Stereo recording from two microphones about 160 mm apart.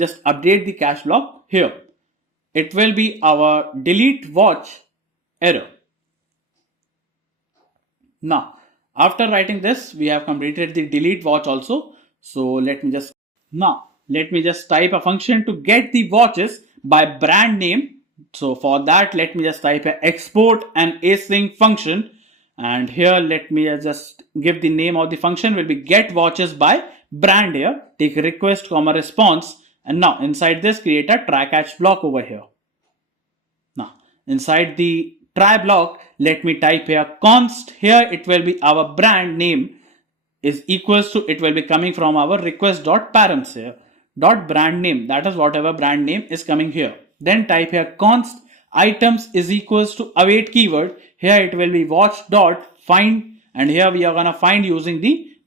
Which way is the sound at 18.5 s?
40° right (ahead or behind).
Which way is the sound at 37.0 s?
45° right (ahead or behind).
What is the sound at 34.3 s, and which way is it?
Speech, 45° right (ahead or behind).